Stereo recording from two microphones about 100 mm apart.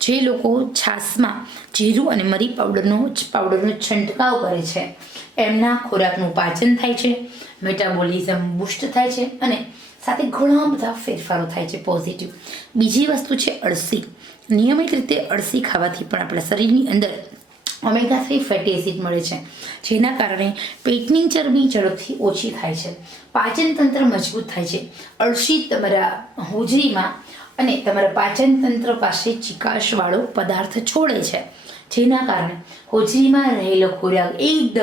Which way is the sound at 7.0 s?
55° left (ahead or behind).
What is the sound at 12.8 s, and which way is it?
Speech, 50° right (ahead or behind).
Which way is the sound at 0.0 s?
55° right (ahead or behind).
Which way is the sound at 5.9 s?
40° left (ahead or behind).